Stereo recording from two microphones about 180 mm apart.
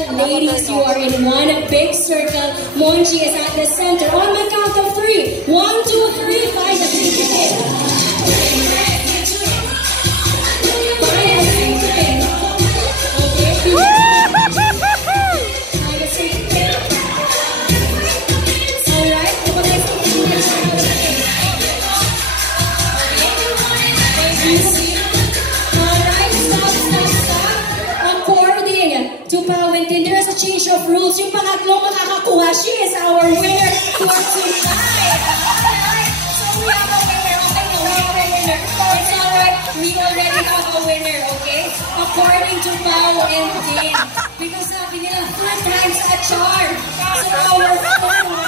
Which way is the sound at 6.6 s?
70° right (ahead or behind).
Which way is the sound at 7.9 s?
70° right (ahead or behind).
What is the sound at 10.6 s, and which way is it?
Music, 70° right (ahead or behind).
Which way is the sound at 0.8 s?
70° right (ahead or behind).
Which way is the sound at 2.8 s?
70° right (ahead or behind).